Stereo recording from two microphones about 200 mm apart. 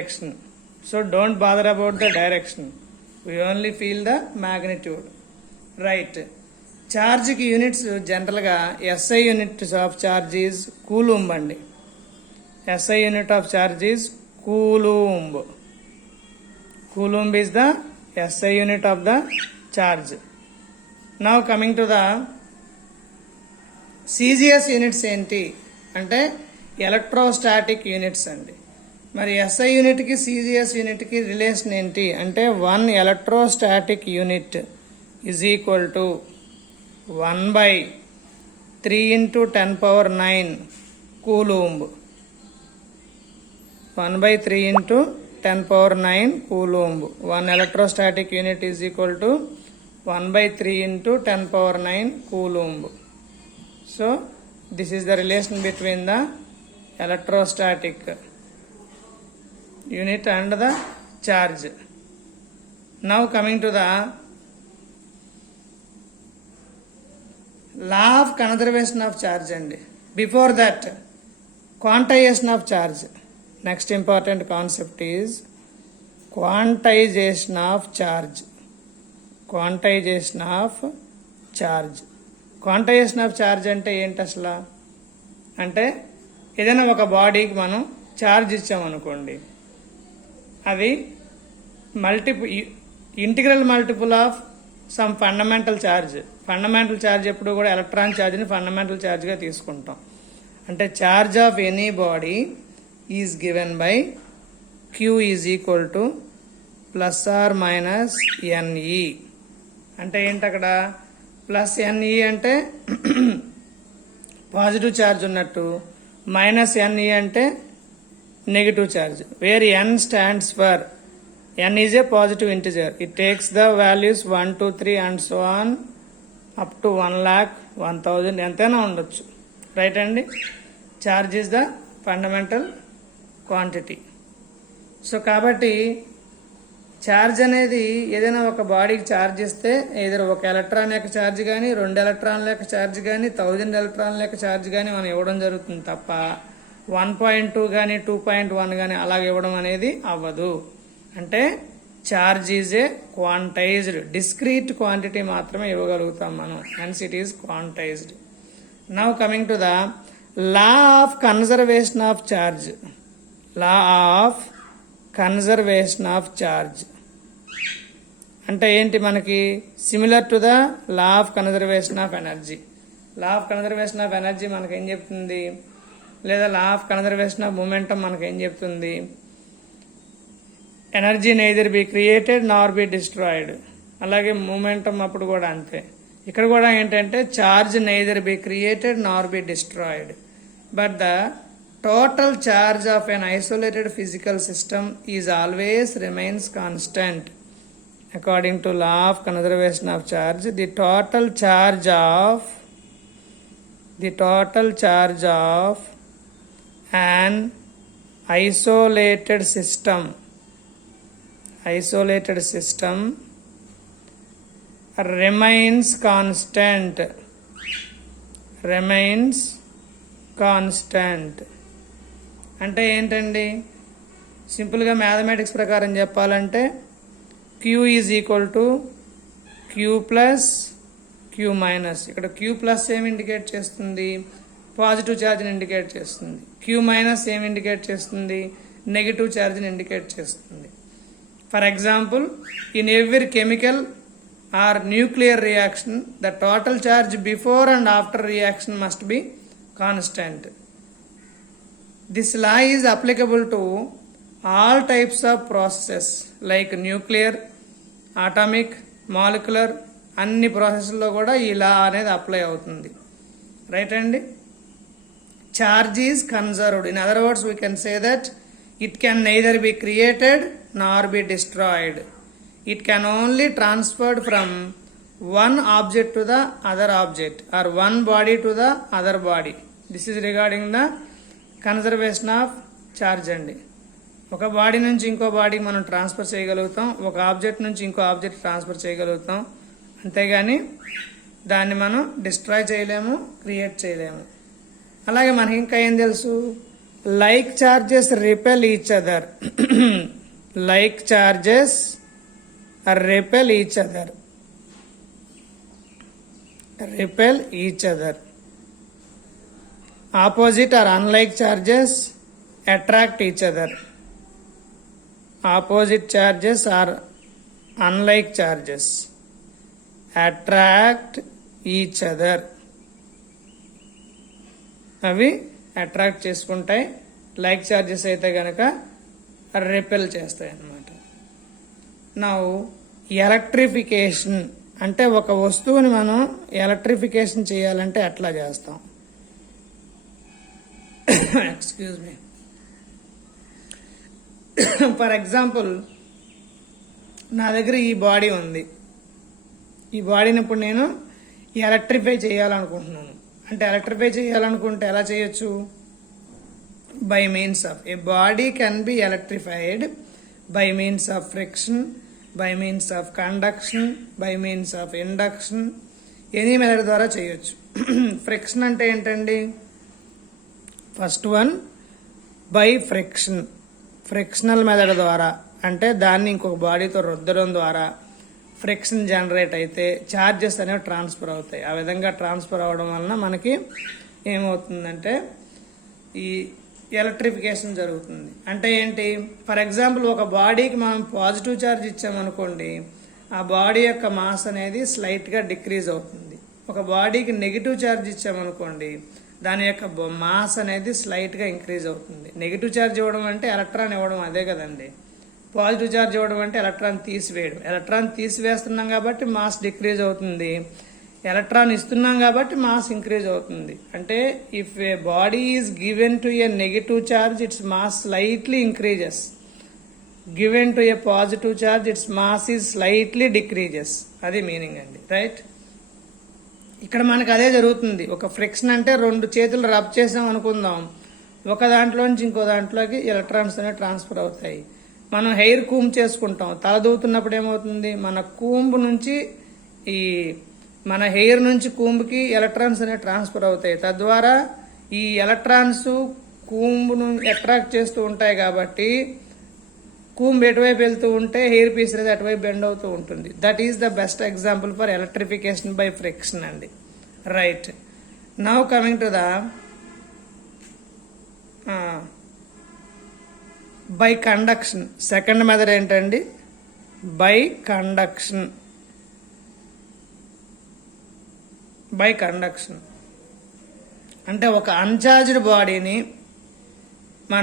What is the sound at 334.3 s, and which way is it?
Speech, 40° right (ahead or behind).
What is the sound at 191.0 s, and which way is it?
A woman's voice, 50° right (ahead or behind).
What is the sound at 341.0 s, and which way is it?
Speech, 40° right (ahead or behind).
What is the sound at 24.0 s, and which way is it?
Speech, 50° right (ahead or behind).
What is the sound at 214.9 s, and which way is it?
Speech, 40° right (ahead or behind).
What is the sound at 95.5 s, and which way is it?
Speech, 45° right (ahead or behind).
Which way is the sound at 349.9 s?
45° right (ahead or behind).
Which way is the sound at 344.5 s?
55° right (ahead or behind).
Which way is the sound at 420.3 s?
45° right (ahead or behind).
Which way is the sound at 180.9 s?
45° right (ahead or behind).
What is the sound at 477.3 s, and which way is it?
Speech, 50° right (ahead or behind).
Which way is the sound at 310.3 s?
40° right (ahead or behind).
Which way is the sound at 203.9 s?
40° right (ahead or behind).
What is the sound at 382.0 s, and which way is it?
Speech, 45° right (ahead or behind).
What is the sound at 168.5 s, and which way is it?
Speech, 40° right (ahead or behind).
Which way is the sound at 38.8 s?
45° right (ahead or behind).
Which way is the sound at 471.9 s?
50° right (ahead or behind).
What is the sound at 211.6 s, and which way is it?
Speech, 40° right (ahead or behind).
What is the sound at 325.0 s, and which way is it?
Speech, 45° right (ahead or behind).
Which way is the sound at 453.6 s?
50° right (ahead or behind).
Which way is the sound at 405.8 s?
50° right (ahead or behind).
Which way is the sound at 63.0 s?
45° right (ahead or behind).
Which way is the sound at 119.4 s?
40° right (ahead or behind).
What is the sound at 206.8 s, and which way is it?
A woman's voice, 45° right (ahead or behind).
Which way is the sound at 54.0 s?
45° right (ahead or behind).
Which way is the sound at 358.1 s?
55° right (ahead or behind).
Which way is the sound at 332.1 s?
50° right (ahead or behind).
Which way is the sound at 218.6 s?
40° right (ahead or behind).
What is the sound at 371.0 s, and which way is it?
Speech, 45° right (ahead or behind).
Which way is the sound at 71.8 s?
45° right (ahead or behind).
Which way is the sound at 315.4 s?
45° right (ahead or behind).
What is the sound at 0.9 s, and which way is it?
Speech, 40° right (ahead or behind).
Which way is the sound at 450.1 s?
45° right (ahead or behind).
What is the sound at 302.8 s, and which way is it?
Speech, 45° right (ahead or behind).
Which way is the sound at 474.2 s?
50° right (ahead or behind).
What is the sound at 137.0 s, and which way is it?
Speech, 55° right (ahead or behind).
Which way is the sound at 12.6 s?
40° right (ahead or behind).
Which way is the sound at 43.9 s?
45° right (ahead or behind).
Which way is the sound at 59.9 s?
45° right (ahead or behind).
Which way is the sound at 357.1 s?
55° right (ahead or behind).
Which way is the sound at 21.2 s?
40° right (ahead or behind).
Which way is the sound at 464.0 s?
50° right (ahead or behind).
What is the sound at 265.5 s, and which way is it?
Speech, 50° right (ahead or behind).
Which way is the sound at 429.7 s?
45° right (ahead or behind).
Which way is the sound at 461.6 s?
50° right (ahead or behind).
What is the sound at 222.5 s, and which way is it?
Speech, 45° right (ahead or behind).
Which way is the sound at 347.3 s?
50° right (ahead or behind).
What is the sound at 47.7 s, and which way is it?
Speech, 40° right (ahead or behind).